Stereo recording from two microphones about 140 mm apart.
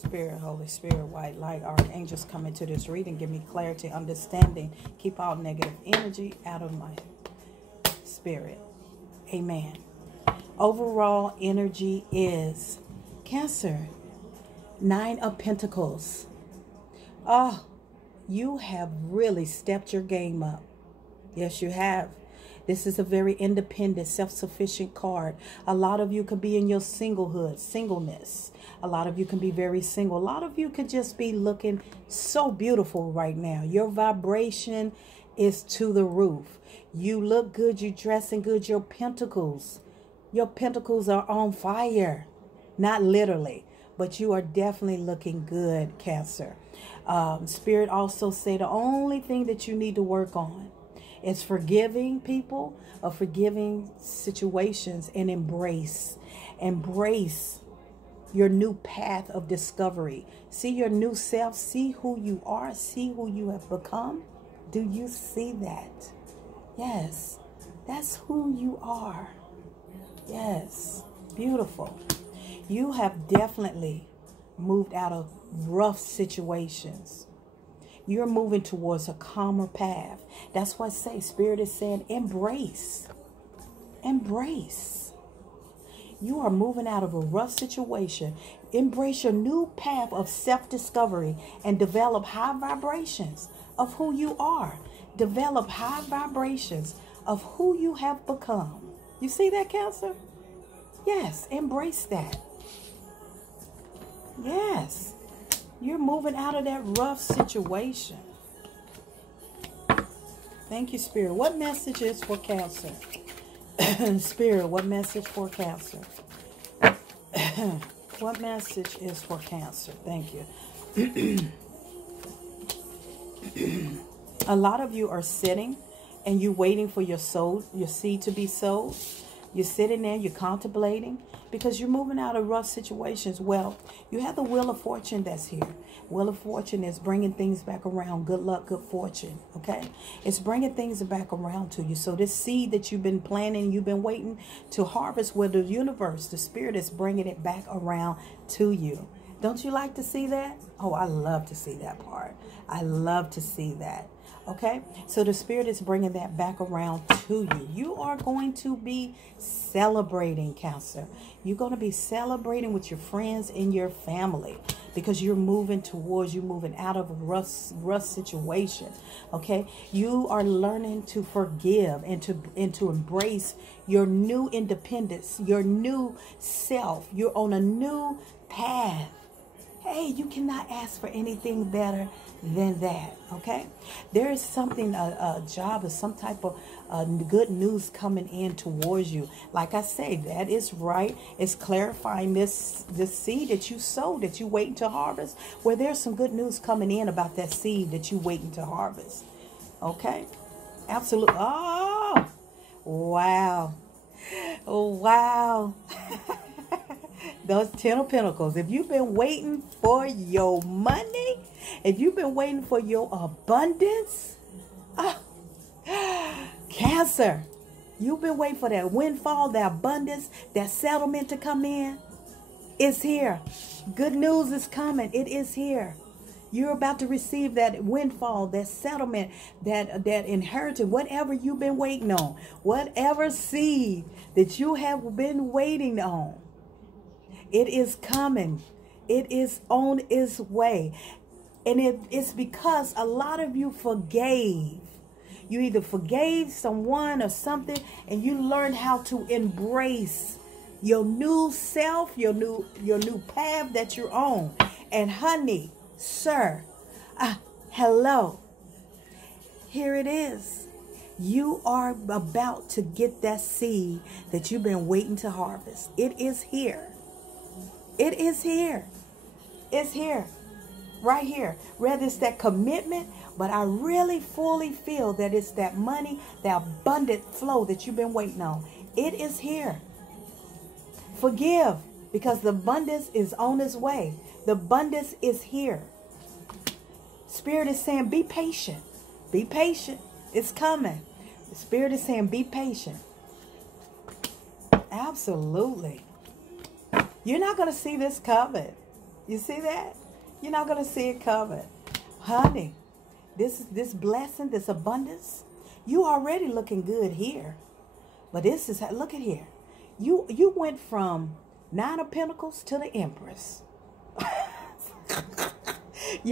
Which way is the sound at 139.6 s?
10° left (ahead or behind).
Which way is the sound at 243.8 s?
Centre (ahead or behind).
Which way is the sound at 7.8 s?
5° left (ahead or behind).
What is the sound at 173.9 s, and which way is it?
Speech, 5° left (ahead or behind).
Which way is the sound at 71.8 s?
15° left (ahead or behind).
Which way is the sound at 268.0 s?
5° right (ahead or behind).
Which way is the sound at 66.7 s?
5° right (ahead or behind).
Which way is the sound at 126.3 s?
5° left (ahead or behind).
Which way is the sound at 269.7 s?
5° left (ahead or behind).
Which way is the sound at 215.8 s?
Centre (ahead or behind).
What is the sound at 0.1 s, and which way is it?
A woman's voice, 5° left (ahead or behind).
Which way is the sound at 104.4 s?
15° left (ahead or behind).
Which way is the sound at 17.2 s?
5° left (ahead or behind).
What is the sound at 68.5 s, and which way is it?
A woman's voice, 5° right (ahead or behind).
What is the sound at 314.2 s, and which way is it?
Cough, 5° left (ahead or behind).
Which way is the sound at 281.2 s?
Centre (ahead or behind).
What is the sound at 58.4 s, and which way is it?
Speech, 5° left (ahead or behind).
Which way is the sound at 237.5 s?
5° left (ahead or behind).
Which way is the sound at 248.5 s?
20° left (ahead or behind).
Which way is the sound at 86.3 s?
10° left (ahead or behind).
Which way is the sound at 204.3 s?
5° right (ahead or behind).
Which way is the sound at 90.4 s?
5° left (ahead or behind).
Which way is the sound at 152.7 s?
Centre (ahead or behind).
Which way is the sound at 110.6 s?
10° left (ahead or behind).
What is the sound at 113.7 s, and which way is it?
Speech, 5° left (ahead or behind).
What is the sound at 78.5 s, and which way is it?
A woman's voice, 5° left (ahead or behind).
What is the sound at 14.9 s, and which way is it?
Speech, 5° left (ahead or behind).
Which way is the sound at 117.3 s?
5° left (ahead or behind).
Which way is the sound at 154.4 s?
5° left (ahead or behind).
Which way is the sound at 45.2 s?
5° left (ahead or behind).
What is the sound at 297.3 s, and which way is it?
A woman's voice, 5° left (ahead or behind).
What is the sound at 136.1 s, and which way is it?
A woman's voice, 10° left (ahead or behind).